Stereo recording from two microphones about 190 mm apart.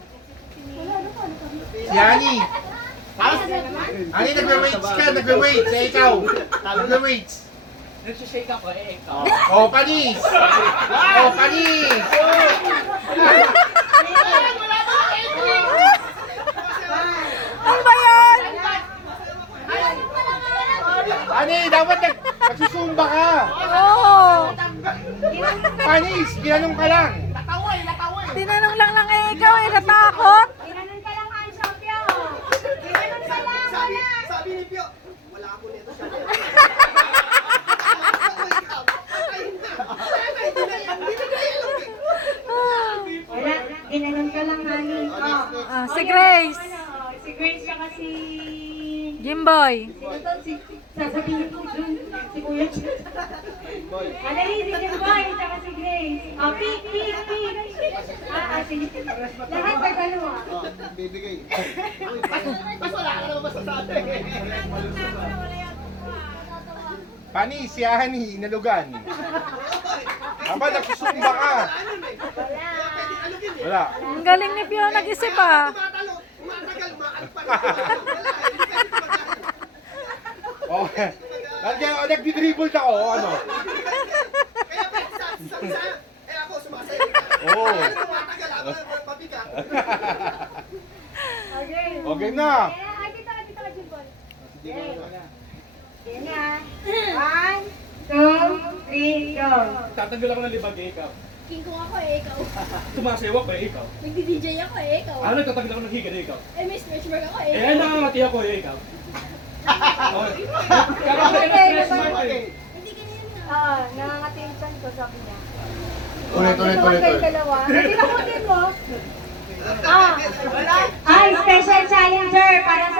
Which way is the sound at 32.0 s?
5° left (ahead or behind).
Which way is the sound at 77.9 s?
15° left (ahead or behind).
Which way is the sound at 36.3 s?
15° left (ahead or behind).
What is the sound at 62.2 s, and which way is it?
Chatter, 10° left (ahead or behind).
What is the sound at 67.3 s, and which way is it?
Speech, centre (ahead or behind).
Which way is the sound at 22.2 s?
20° left (ahead or behind).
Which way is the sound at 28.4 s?
15° left (ahead or behind).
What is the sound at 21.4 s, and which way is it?
Speech, 5° left (ahead or behind).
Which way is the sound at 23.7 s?
20° left (ahead or behind).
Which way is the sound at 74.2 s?
10° left (ahead or behind).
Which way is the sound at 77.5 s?
5° right (ahead or behind).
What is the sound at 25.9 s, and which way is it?
Speech, centre (ahead or behind).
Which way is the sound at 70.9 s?
10° left (ahead or behind).